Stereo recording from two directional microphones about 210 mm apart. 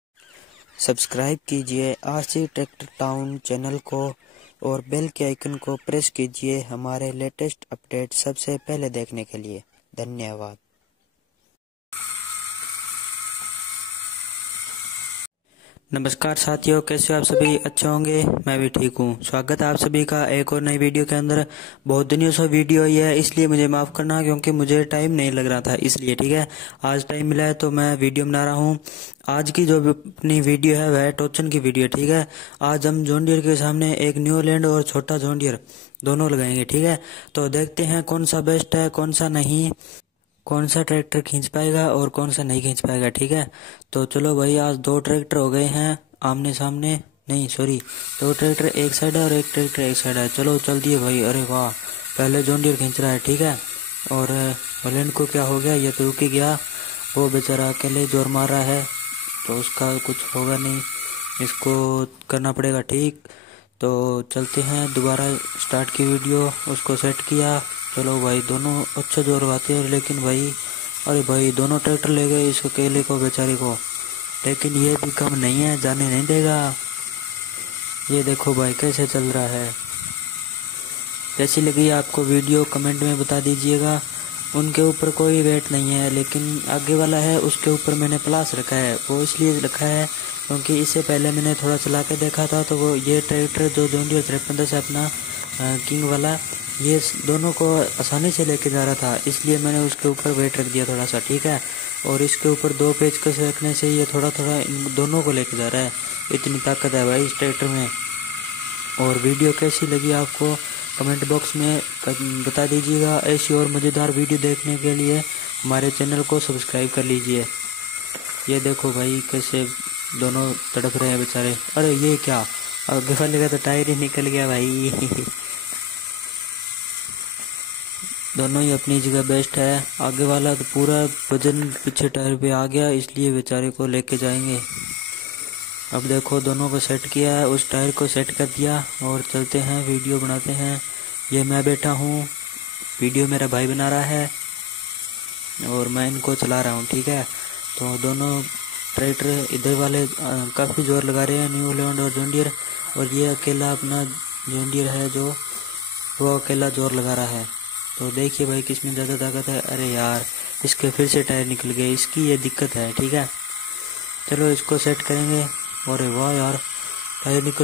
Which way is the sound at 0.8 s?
30° left (ahead or behind).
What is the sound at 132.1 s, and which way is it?
Speech, 50° left (ahead or behind).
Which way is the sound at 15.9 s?
50° left (ahead or behind).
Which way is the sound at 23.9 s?
50° left (ahead or behind).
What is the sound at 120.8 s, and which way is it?
Speech, 45° left (ahead or behind).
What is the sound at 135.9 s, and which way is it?
Speech, 45° left (ahead or behind).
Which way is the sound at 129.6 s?
50° left (ahead or behind).